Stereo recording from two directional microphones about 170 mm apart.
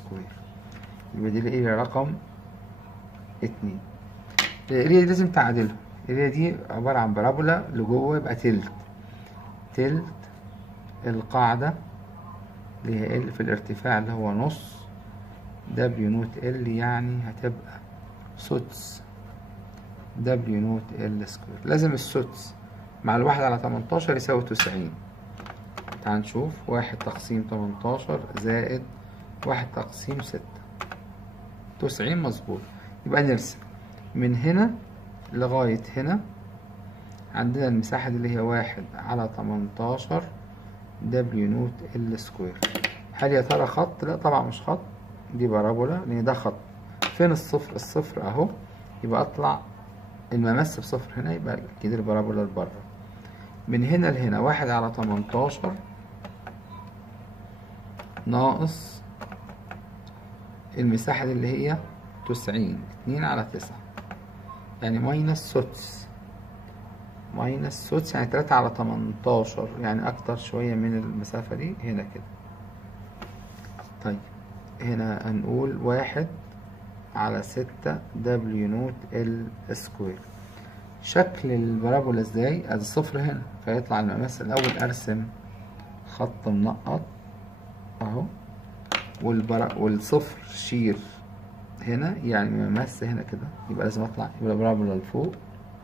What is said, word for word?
سكوير، يبقى دي الاريا رقم اتنين. الاريا دي لازم تعادلها، الاريا دي عبارة عن بارابولا لجوه، يبقى تلت تلت القاعدة اللي هي ال في الارتفاع اللي هو نص دبليو نوت ال، يعني هتبقى سدس دبليو نوت ال سكوير. لازم السدس مع الواحد على تمنتاشر يساوي تسعين. تعال نشوف، واحد تقسيم تمنتاشر زائد واحد تقسيم ستة، تسعين مظبوط. يبقى نرسم من هنا لغاية هنا، عندنا المساحة دي اللي هي واحد على تمنتاشر دبليو نوت ال سكوير. هل يا ترى خط؟ لا طبعا مش خط، دي بارابولا لان ده خط. فين الصفر؟ الصفر اهو، يبقى اطلع الممس بصفر هنا، يبقى كده البارابولا لبره. من هنا لهنا واحد على تمنتاشر ناقص المساحة دي اللي هي تسعين، اتنين على تسعة، يعني ماينس سدس، ماينس سدس يعني تلاتة على تمنتاشر، يعني اكتر شوية من المسافة دي هنا كده. طيب هنا هنقول واحد على ستة دبليو نوت ال سكوير. شكل البارابولا ازاي؟ ادي الصفر هنا، فيطلع المقاس الاول ارسم خط منقط اهو، والبرا والصفر شير هنا، يعني ممس هنا كده، يبقى لازم اطلع يبقى البارابولا لفوق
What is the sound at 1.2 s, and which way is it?
Speech, 15° left (ahead or behind).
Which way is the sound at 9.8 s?
15° left (ahead or behind).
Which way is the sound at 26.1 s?
25° left (ahead or behind).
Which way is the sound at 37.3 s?
20° left (ahead or behind).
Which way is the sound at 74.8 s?
20° left (ahead or behind).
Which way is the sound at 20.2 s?
20° left (ahead or behind).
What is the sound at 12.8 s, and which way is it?
Speech, 15° left (ahead or behind).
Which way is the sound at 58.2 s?
25° left (ahead or behind).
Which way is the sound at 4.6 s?
20° left (ahead or behind).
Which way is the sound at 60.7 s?
25° left (ahead or behind).